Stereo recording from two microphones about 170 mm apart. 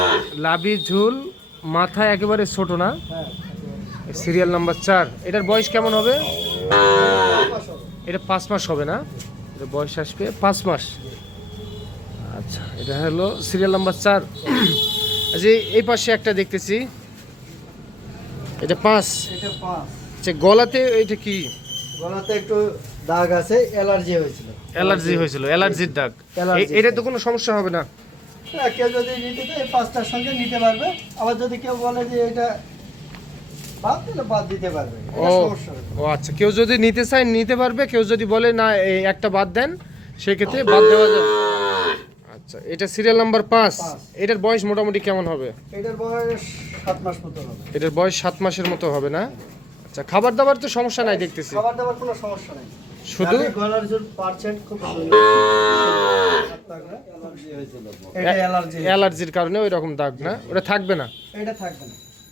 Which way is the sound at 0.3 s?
10° left (ahead or behind).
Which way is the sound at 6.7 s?
15° right (ahead or behind).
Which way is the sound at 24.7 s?
5° right (ahead or behind).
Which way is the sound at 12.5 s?
10° left (ahead or behind).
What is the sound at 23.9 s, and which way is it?
Speech, 30° left (ahead or behind).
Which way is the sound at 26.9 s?
20° right (ahead or behind).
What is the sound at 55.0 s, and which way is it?
Speech, 30° left (ahead or behind).